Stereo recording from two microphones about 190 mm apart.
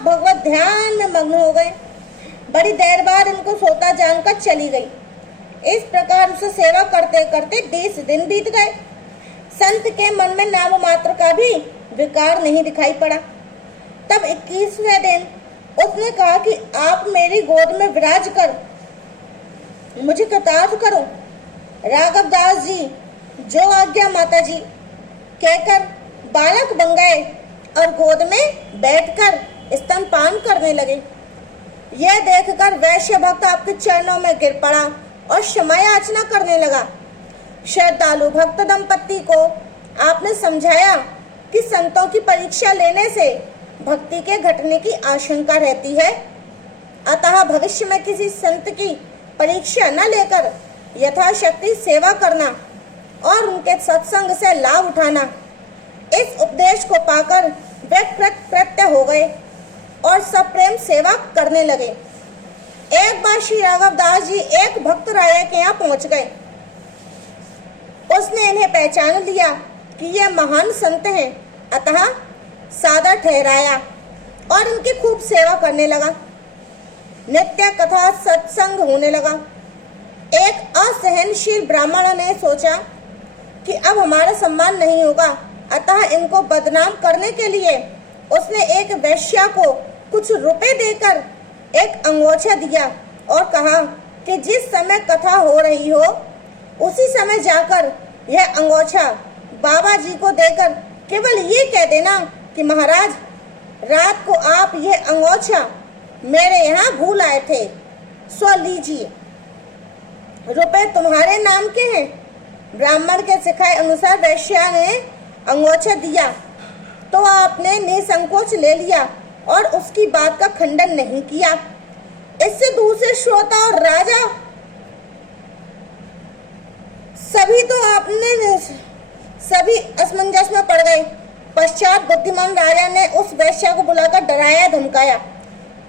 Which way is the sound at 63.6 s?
20° right (ahead or behind).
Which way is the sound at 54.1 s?
20° right (ahead or behind).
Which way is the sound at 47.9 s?
20° right (ahead or behind).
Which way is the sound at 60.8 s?
20° right (ahead or behind).